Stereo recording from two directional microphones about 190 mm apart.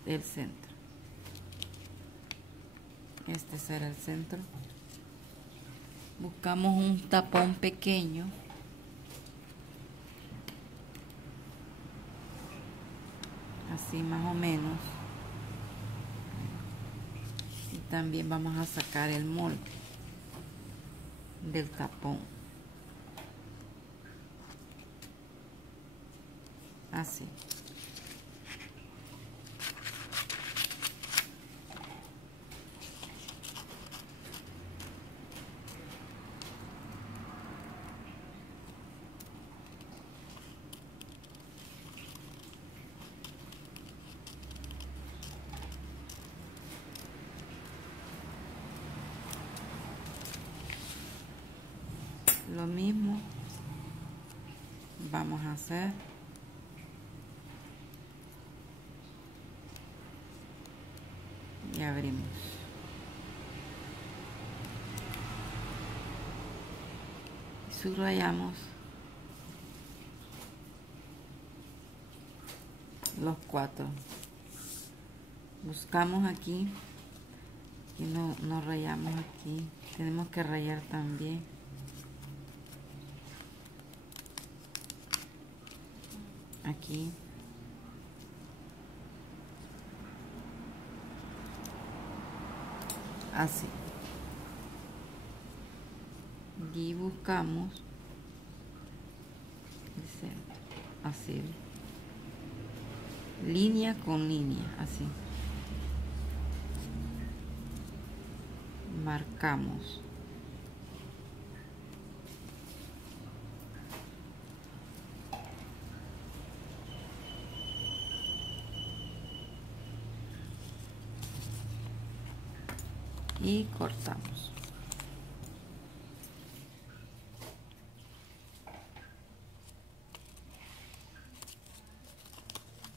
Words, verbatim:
el centro. Este será el centro. Buscamos un tapón pequeño. Así más o menos. Y también vamos a sacar el molde del tapón. Así. Lo mismo vamos a hacer y abrimos. Y subrayamos los cuatro. Buscamos aquí y no, no rayamos aquí. Tenemos que rayar también. Aquí. Así. Y buscamos así. Línea con línea, así. Marcamos. Y cortamos.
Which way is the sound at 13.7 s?
10° right (ahead or behind).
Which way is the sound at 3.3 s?
20° right (ahead or behind).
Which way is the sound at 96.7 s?
5° right (ahead or behind).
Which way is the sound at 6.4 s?
40° right (ahead or behind).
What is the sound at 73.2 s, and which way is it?
Speech, 10° right (ahead or behind).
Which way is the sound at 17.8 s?
20° right (ahead or behind).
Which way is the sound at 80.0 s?
10° right (ahead or behind).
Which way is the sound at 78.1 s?
10° right (ahead or behind).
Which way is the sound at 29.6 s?
15° left (ahead or behind).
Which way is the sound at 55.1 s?
10° right (ahead or behind).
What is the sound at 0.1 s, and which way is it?
Speech, 10° right (ahead or behind).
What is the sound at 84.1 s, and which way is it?
Tearing, 20° left (ahead or behind).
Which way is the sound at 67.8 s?
5° right (ahead or behind).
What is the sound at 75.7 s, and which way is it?
Speech, 10° right (ahead or behind).